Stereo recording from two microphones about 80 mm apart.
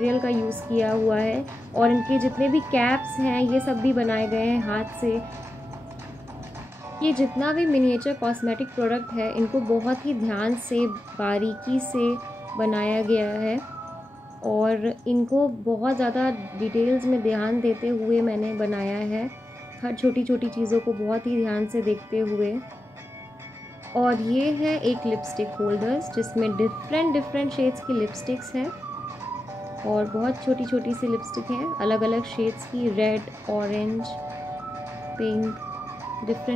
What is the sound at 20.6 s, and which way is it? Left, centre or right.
Speech, right.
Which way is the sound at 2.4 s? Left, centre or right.
Centre.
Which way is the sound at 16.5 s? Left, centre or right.
Right.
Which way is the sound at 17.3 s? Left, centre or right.
Centre.